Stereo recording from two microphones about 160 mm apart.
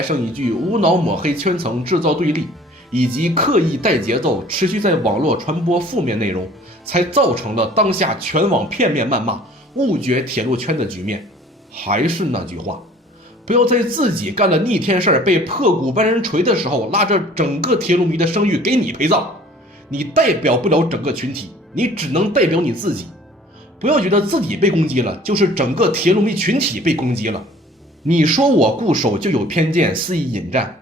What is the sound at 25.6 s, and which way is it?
Speech, 65° right (ahead or behind).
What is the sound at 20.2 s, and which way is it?
Speech, 60° right (ahead or behind).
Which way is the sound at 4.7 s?
55° right (ahead or behind).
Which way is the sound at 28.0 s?
55° right (ahead or behind).